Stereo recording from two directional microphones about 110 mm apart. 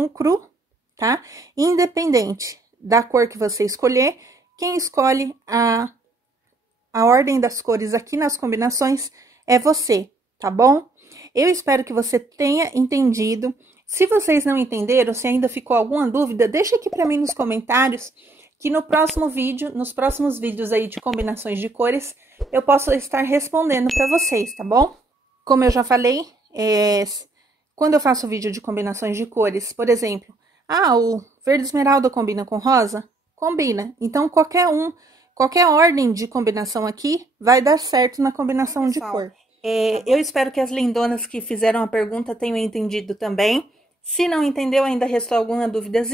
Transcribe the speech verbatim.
cru, tá? Independente da cor que você escolher, quem escolhe a, a ordem das cores aqui nas combinações é você, tá bom? Eu espero que você tenha entendido. Se vocês não entenderam, se ainda ficou alguma dúvida, deixa aqui pra mim nos comentários, que no próximo vídeo, nos próximos vídeos aí de combinações de cores, eu posso estar respondendo pra vocês, tá bom? Como eu já falei, é, quando eu faço vídeo de combinações de cores, por exemplo, ah, o verde esmeralda combina com rosa? Combina. Então, qualquer um, qualquer ordem de combinação aqui vai dar certo na combinação de cor. É, eu espero que as lindonas que fizeram a pergunta tenham entendido também. Se não entendeu, ainda restou alguma dúvida,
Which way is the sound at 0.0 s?
30° right (ahead or behind).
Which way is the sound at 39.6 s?
Centre (ahead or behind).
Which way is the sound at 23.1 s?
20° right (ahead or behind).